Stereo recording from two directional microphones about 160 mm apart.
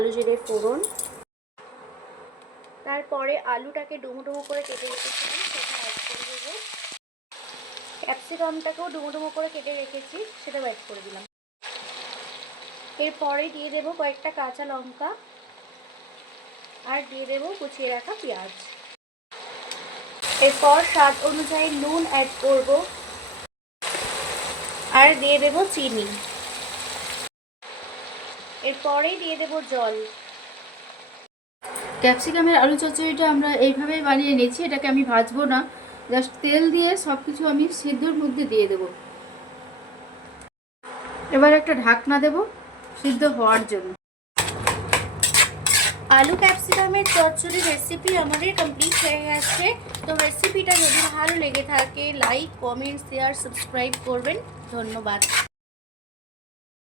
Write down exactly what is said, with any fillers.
জিরে ফোড়ন, তারপরে আলুটাকে ডুমো ডুমো করে কেটে রেখেছিলাম সেটা অ্যাড করে দেবো। ক্যাপসিকামটাকেও ডুমো ডুমো করে কেটে রেখেছি সেটাও অ্যাড করে দিলাম। এরপরে দিয়ে দেবো কয়েকটা কাঁচা লঙ্কা আর দিয়ে দেবো কুচিয়ে রাখা পেঁয়াজ। এরপর স্বাদ অনুযায়ী নুন অ্যাড করব আর দিয়ে দেবো চিনি। এরপরেই দিয়ে দেবো জল। ক্যাপসিকামের আলু চচ্চড়িটা আমরা এইভাবেই বানিয়ে নিয়েছি, এটাকে আমি ভাজবো না, জাস্ট তেল দিয়ে সব কিছু আমি সিদ্ধর মধ্যে দিয়ে দেবো। এবার একটা ঢাকনা দেব সিদ্ধ হওয়ার জন্য। আলু ক্যাপসিকামের চচ্চড়ি রেসিপি আমাদের কমপ্লিট হয়ে গেছে। তো রেসিপিটা যদি ভালো লেগে থাকে লাইক, কমেন্ট, শেয়ার, সাবস্ক্রাইব করবেন। ধন্যবাদ।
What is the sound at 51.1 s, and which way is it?
Speech, 30° right (ahead or behind).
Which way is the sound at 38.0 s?
25° right (ahead or behind).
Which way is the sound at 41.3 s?
15° left (ahead or behind).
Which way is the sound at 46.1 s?
40° right (ahead or behind).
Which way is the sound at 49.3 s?
35° right (ahead or behind).